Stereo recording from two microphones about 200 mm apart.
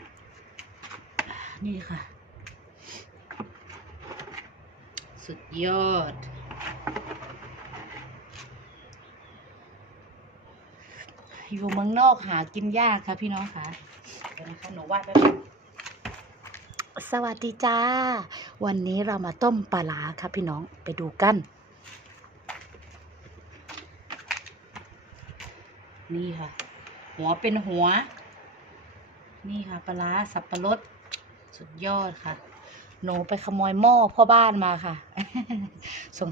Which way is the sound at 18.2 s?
20° right (ahead or behind).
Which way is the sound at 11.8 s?
35° right (ahead or behind).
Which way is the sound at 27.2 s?
35° right (ahead or behind).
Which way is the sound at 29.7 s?
40° right (ahead or behind).